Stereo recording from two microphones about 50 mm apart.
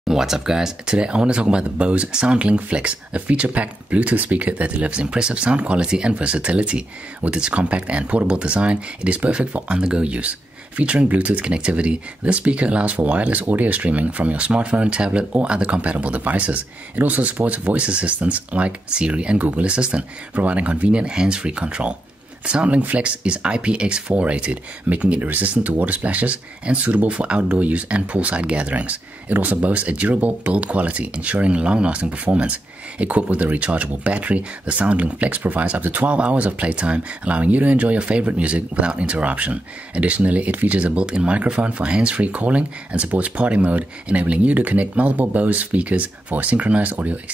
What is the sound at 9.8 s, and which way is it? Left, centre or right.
Speech, centre.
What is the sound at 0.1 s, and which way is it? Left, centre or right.
Speech, centre.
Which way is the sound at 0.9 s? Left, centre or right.
Right.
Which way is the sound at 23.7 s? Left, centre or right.
Centre.